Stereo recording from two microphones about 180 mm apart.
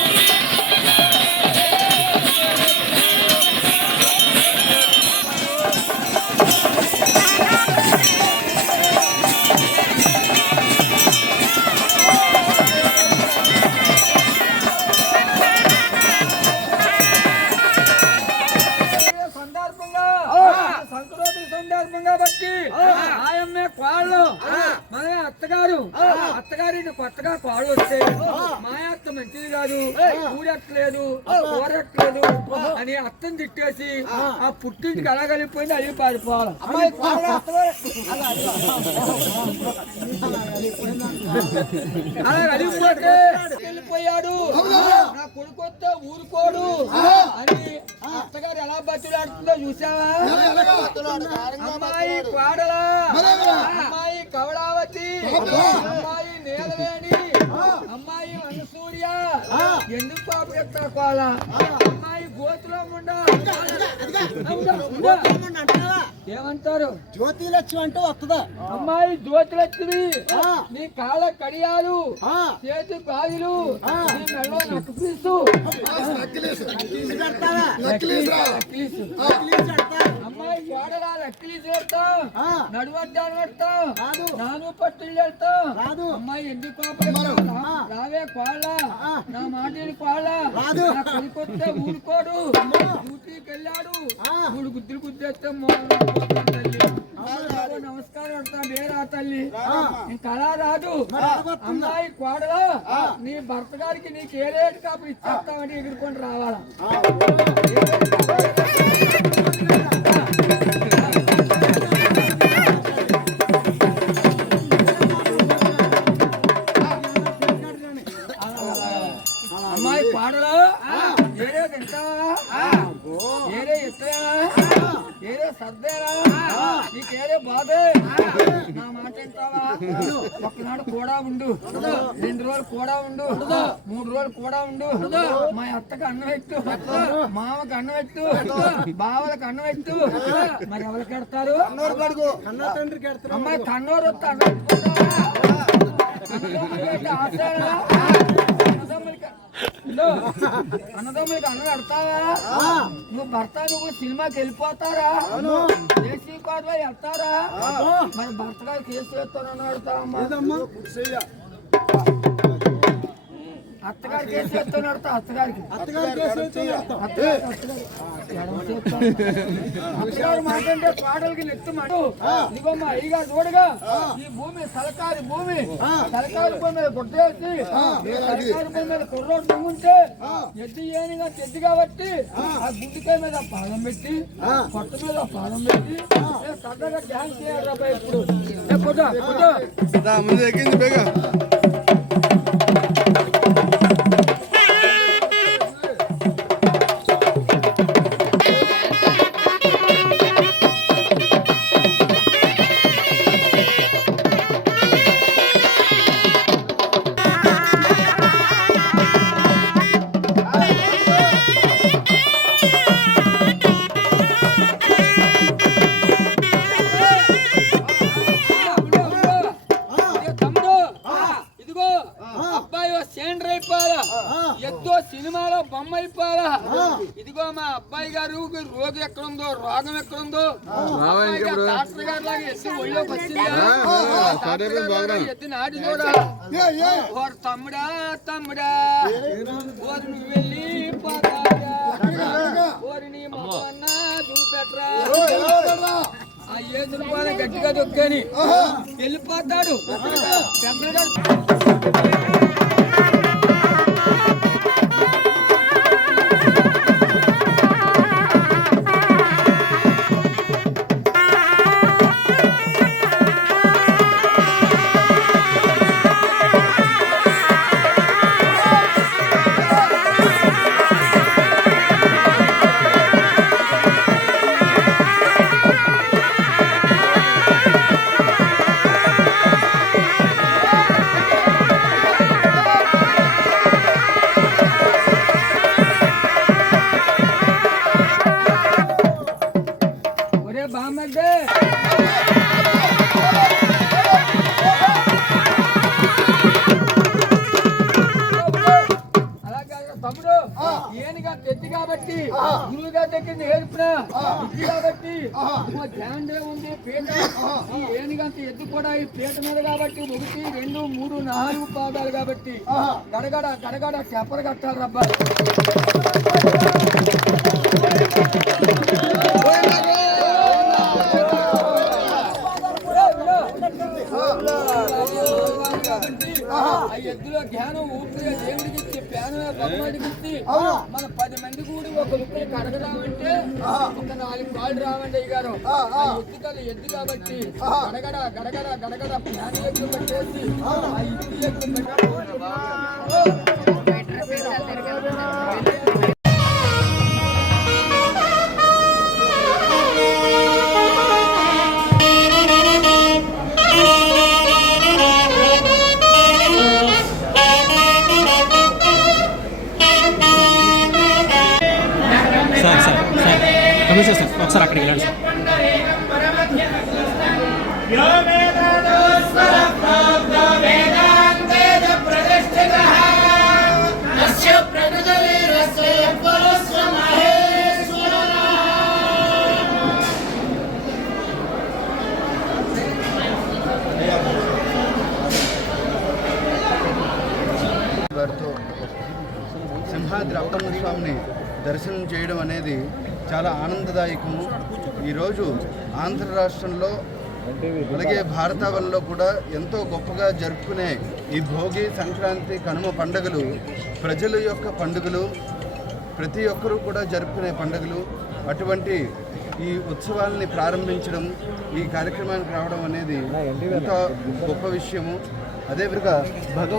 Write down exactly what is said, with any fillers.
అత్తగారికి కొత్తగా పాలు వస్తే మా అత్త మంచిది కాదు, ఊరెక్కలేదు, ఊరెక్కలేదు అని అత్తని తిట్టేసి ఆ పుట్టింటికి అలా కలిగిపోయింది. అవి పారిపోవాలి. అలా కలిగిపోతే వెళ్ళిపోయాడు, నా కొడుకు వస్తే ఊరుకోడు అని అత్తగారు ఎలా బతులాడుతుందో చూసావా? అమ్మాయి కోడలా, అమ్మాయి కవళావతి, అమ్మాయి నీలవేణి, అమ్మాయి అనసూయ ఎందుకు పాపు ఎత్తుకోవాలా? అమ్మాయి గోతులో ఉండా ఏమంటారు? జ్యోతిలక్ష్మి అంటే వస్తుందా? అమ్మాయి జ్యోతిలక్ష్మి నీ కాళ్ళ కడియాలు, చేతి గాజులు, నీ మెడలో నక్లీసు, అమ్మాయి కోడలా నక్లీసు పెడతాం, నడువడ్డాను పెడతాం, నాను పట్టులు వెళ్తాం. అమ్మాయి ఎందుకు పాప రావే కోళ్ళ, నా మాటని కోళ్ళ, నా కొడుకొస్తే ఊరుకోడు, డ్యూటీకి వెళ్ళాడు, మూడు గుద్దులు గుద్దేస్తే నమస్కారం పెడతా బేరా తల్లి, ఇంకా అలా రాదు. అమ్మాయి కోడలా నీ భర్త గారికి నీకు ఏ రేటు కాపుడు ఇచ్చేస్తామని ఎగురుకొని రావాలా? అమ్మాయి కోడలా ఏరే తింటావా, ఏరే ఇస్తావా, ఏరే సర్దేరా, నీకేరే బాధే, నా మాట వింటావా? ఒకనాడు కూడా ఉండు, రెండు రోజులు కూడా ఉండు, మూడు రోజులు కూడా ఉండు, మా అత్తకు అన్నం పెట్టు, మామకు అన్నం పెట్టు, బావలకు అన్నం పెట్టు. మరి ఎవరికి పెడతారు? అమ్మాయి కన్నోరు వస్తే అన్నం ఆశారా? అన్నదమ్ములకి అన్నం పెడతావా? నువ్వు భర్త నువ్వు సినిమాకి వెళ్ళిపోతారా? ఏసీ కార్డులో వెళ్తారా? మరి భర్త గారు కేసు చేస్తానని అడుగుతావమ్మా? అత్తగారు కేసు చేస్తాను అడుగుతా. అత్తగారికి అత్తగారు మాకంటే పాటలకి నెత్తు మాట. ఇదిగో మా అయ్యగారు చూడగా ఈ భూమి సలకారి భూమి, సలకారి భూమి మీద గుడ్డేసి సలకారి భూమి మీద కుర్రోడు దొంగుంటే ఎద్దు ఏనిగా తెద్దు కాబట్టి ఆ గుడ్డికాయ మీద పాదం పెట్టి కొట్ట మీద పాదం పెట్టి సరదాగా డ్యాన్స్ చేయాలి రా ఇప్పుడు. ఎద్దో సినిమాలో బొమ్మ అయిపోయారా? ఇదిగో మా అబ్బాయి గారు రోగి ఎక్కడుందో రోగం ఎక్కడుందో డాక్టర్ గారు లాగా ఎత్తి ఒళ్ళోకి వచ్చింది ఎత్తి నాటి కూడా ఓరు తమ్ముడా తమ్ముడా ఓరు నువ్వు వెళ్ళి ఓరి నీ మొన్న చూపెట్రా ఆ ఏడు రూపాయలు గట్టిగా దొక్కని వెళ్ళిపోతాడు కాబట్టి గురువుగా దగ్గర నేర్పినా కాబట్టి ఉంది పీట ఈ ఏనుగంత ఎద్దు కూడా ఈ పీట మీద కాబట్టి ఒకటి రెండు మూడు నాలుగు పాదాలు కాబట్టి గడగడ గడగడ చెప్పలు కట్టాలి రబ్బాయి ఆ ఎద్దులో జ్ఞానం ఊపిరి దేవుడికి ఇచ్చి పేనమే భగవాడికి ఇచ్చి మన పది మంది కూడా ఒక రుక్కులు కడగరామంటే ఒక నాలుగు కాళ్ళు రావండి అయ్యారు ఎద్దు కదా ఎద్దు కాబట్టి గడగడ గడగడ గడగడ పేన ఎద్దు పెట్టేసి ఆ ఇద్దు ఎద్దు ఒకసారి అక్కడికి వెళ్ళండి సింహాద్రి అప్పన్న స్వామిని దర్శనం చేయడం అనేది చాలా ఆనందదాయకము. ఈరోజు ఆంధ్ర రాష్ట్రంలో అలాగే భారతావనిలో కూడా ఎంతో గొప్పగా జరుపుకునే ఈ భోగి, సంక్రాంతి, కనుమ పండుగలు ప్రజల యొక్క పండుగలు, ప్రతి ఒక్కరూ కూడా జరుపుకునే పండుగలు. అటువంటి ఈ ఉత్సవాలని ప్రారంభించడం, ఈ కార్యక్రమానికి రావడం అనేది ఎంతో గొప్ప విషయము. అదేవిధంగా భగవ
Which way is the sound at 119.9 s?
75° left (ahead or behind).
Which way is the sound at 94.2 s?
90° left.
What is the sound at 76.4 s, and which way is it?
Speech, 90° left.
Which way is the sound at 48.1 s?
40° left (ahead or behind).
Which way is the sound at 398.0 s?
Centre (ahead or behind).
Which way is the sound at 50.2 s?
85° left.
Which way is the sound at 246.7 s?
15° left (ahead or behind).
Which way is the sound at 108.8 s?
60° left (ahead or behind).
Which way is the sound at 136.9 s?
70° left (ahead or behind).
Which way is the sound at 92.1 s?
60° left (ahead or behind).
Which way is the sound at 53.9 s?
25° left (ahead or behind).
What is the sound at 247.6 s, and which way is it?
A man's voice, 25° left (ahead or behind).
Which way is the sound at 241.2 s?
55° left (ahead or behind).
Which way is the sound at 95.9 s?
35° left (ahead or behind).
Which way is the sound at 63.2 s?
70° left (ahead or behind).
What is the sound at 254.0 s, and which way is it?
Music, 35° right (ahead or behind).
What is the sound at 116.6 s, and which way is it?
Music, 40° left (ahead or behind).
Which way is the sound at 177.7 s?
70° left (ahead or behind).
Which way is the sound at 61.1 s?
70° left (ahead or behind).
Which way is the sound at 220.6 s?
5° right (ahead or behind).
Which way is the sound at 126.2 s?
60° left (ahead or behind).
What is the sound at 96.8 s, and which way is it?
Speech, 40° left (ahead or behind).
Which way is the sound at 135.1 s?
60° left (ahead or behind).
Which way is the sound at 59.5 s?
90° left.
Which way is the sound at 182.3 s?
55° left (ahead or behind).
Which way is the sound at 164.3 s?
50° left (ahead or behind).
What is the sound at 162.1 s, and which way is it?
Music, 90° left.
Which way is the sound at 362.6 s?
45° left (ahead or behind).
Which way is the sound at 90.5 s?
90° left.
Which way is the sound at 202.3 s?
55° left (ahead or behind).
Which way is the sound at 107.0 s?
85° left.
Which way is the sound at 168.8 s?
50° right (ahead or behind).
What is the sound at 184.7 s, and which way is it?
Speech, 20° left (ahead or behind).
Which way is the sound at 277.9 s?
10° right (ahead or behind).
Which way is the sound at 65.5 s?
90° left.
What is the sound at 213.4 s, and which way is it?
Music, 35° left (ahead or behind).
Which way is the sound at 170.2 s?
65° left (ahead or behind).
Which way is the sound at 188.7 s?
90° left.